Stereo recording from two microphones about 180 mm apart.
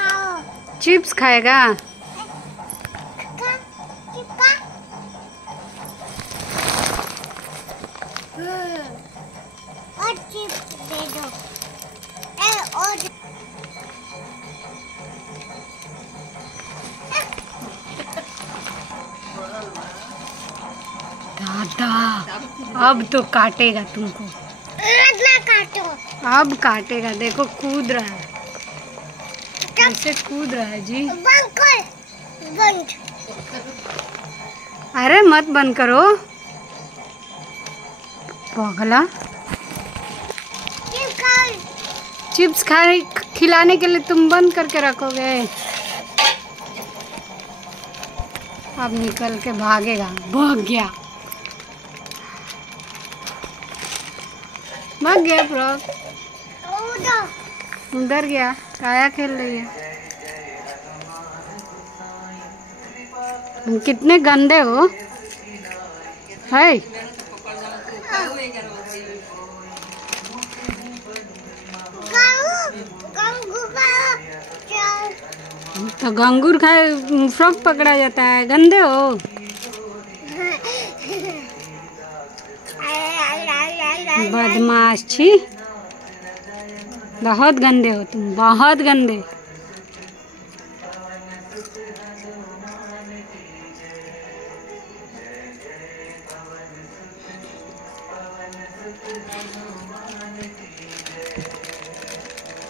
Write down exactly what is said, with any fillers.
Chips खाएगा? और chips दे दो। और दादा अब तो काटेगा तुमको। ना काटो। अब काटेगा, देखो कूद रहा है, कैसे कूद रहा है जी। बंद कर, बंद। अरे मत बंद करो पागला। चिप्स खाने खिलाने के लिए तुम बंद करके रखोगे। अब निकल के भागेगा, भाग गया भाग गया फ्रॉक, उधर गया। काया खेल रही है। कितने गंदे हो है। तो गंगूर खाए फ्रॉक पकड़ा जाता है, गंदे हो। बदमाश छी, बहुत गंदे हो तुम, बहुत गंदे।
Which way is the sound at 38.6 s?
10° left (ahead or behind).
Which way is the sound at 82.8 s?
15° left (ahead or behind).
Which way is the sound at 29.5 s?
65° left (ahead or behind).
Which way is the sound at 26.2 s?
10° left (ahead or behind).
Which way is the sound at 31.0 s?
50° left (ahead or behind).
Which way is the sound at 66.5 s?
20° left (ahead or behind).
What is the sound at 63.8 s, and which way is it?
Speech, 20° left (ahead or behind).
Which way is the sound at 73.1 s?
20° left (ahead or behind).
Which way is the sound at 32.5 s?
65° left (ahead or behind).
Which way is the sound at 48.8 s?
Centre (ahead or behind).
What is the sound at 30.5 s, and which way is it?
Speech, 5° right (ahead or behind).